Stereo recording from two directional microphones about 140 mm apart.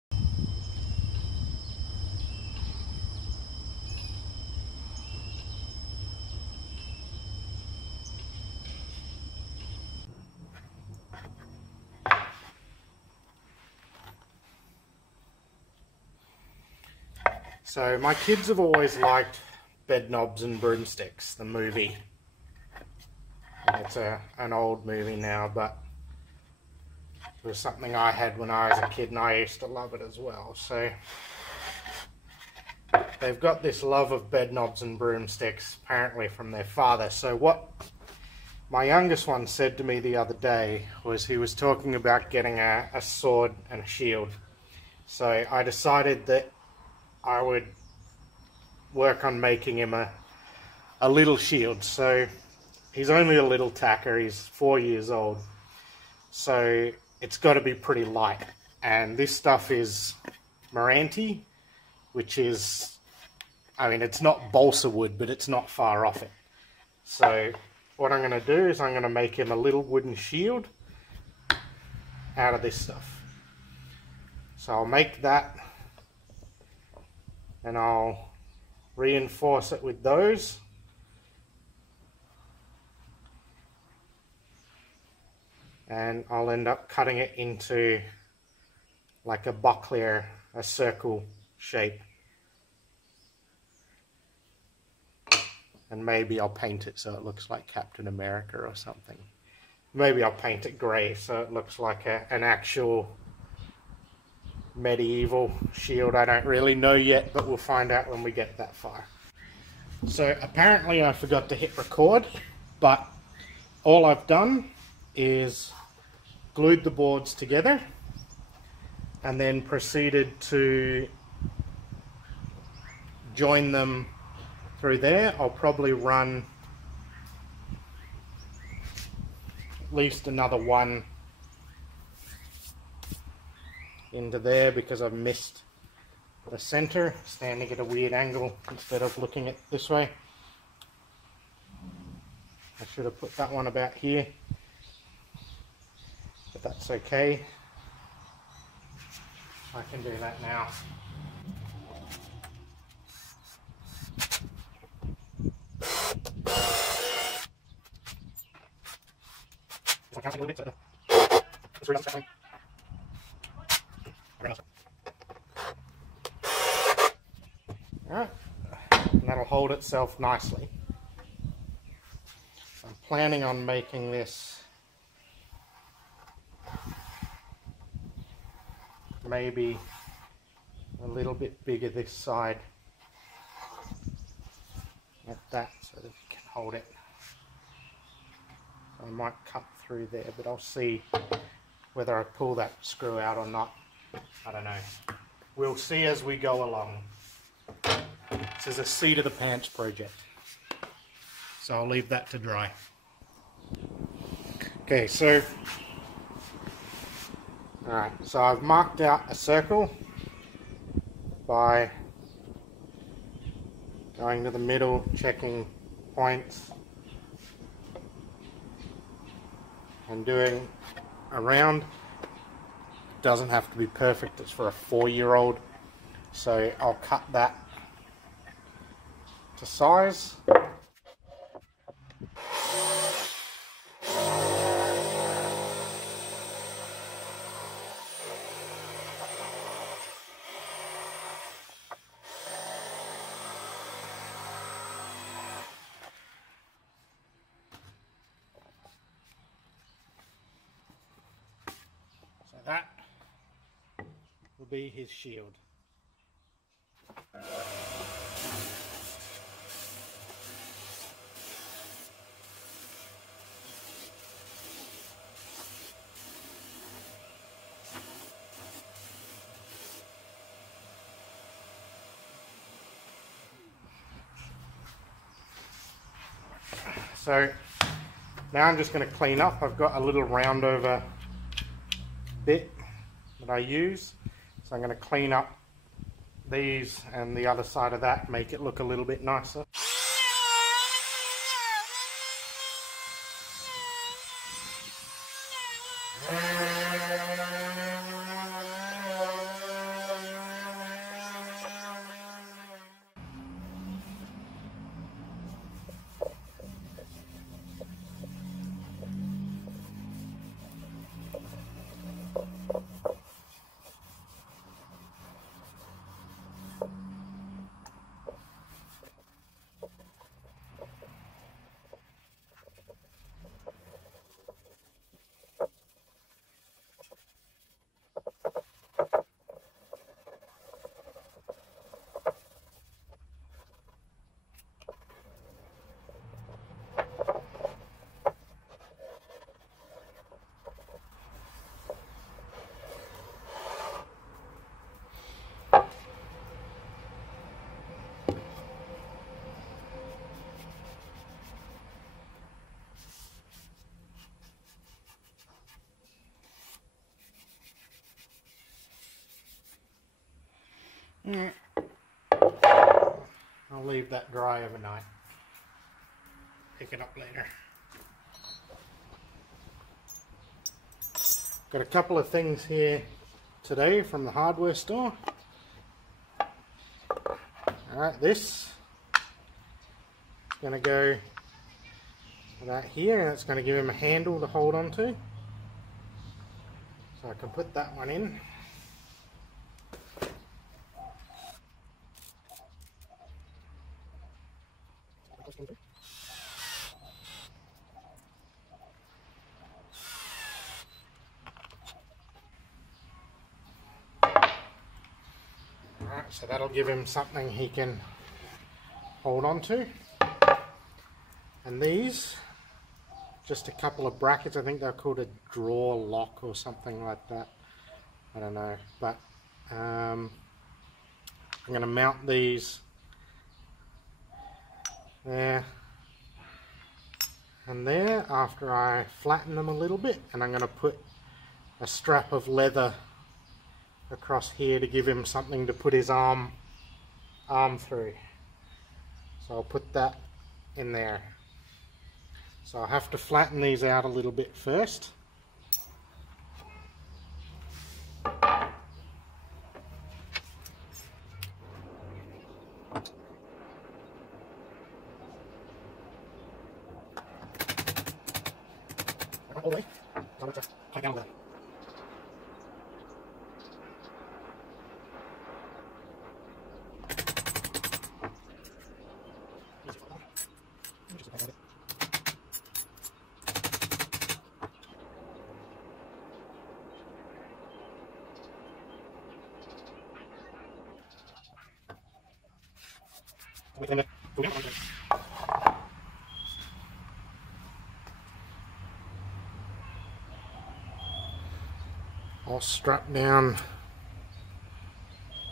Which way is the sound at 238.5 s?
Centre (ahead or behind).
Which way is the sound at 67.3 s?
10° right (ahead or behind).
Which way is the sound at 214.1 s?
25° right (ahead or behind).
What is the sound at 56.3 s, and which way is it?
Speech, 25° right (ahead or behind).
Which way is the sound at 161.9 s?
20° right (ahead or behind).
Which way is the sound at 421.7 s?
40° right (ahead or behind).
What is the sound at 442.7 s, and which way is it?
Speech, 35° right (ahead or behind).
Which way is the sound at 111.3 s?
35° right (ahead or behind).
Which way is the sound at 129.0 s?
25° right (ahead or behind).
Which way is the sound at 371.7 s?
50° right (ahead or behind).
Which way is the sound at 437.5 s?
20° right (ahead or behind).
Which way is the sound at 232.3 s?
25° right (ahead or behind).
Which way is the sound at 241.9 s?
5° right (ahead or behind).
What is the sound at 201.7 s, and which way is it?
Speech, 90° right.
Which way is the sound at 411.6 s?
35° right (ahead or behind).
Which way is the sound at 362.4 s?
5° right (ahead or behind).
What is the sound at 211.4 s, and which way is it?
Speech, 20° right (ahead or behind).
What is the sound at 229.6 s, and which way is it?
Speech, 30° right (ahead or behind).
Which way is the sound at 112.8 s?
40° right (ahead or behind).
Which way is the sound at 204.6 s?
85° right.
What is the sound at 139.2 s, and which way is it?
Speech, 45° right (ahead or behind).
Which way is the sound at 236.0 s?
25° right (ahead or behind).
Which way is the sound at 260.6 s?
Centre (ahead or behind).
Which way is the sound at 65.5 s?
20° right (ahead or behind).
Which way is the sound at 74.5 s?
20° right (ahead or behind).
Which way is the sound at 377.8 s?
35° right (ahead or behind).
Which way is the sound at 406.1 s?
5° right (ahead or behind).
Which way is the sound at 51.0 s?
30° right (ahead or behind).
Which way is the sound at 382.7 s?
35° right (ahead or behind).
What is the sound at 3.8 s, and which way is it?
Vehicle, 45° right (ahead or behind).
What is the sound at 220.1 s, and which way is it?
Speech, 30° right (ahead or behind).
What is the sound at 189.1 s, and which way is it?
Speech, 20° right (ahead or behind).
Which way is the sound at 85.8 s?
15° right (ahead or behind).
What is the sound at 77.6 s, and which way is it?
Speech, 15° right (ahead or behind).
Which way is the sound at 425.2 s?
35° right (ahead or behind).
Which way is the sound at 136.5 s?
30° right (ahead or behind).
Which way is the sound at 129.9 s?
45° right (ahead or behind).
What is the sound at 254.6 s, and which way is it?
Speech, 50° right (ahead or behind).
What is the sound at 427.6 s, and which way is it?
Speech, 40° right (ahead or behind).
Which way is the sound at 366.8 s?
90° right.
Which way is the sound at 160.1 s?
15° right (ahead or behind).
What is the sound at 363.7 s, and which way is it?
Speech, 50° right (ahead or behind).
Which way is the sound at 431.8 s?
35° right (ahead or behind).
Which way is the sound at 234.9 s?
25° right (ahead or behind).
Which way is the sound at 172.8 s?
30° right (ahead or behind).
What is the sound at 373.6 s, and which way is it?
Speech, 45° right (ahead or behind).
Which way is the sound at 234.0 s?
25° right (ahead or behind).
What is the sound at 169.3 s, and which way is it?
Speech, 20° right (ahead or behind).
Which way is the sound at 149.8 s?
30° right (ahead or behind).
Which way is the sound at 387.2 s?
35° right (ahead or behind).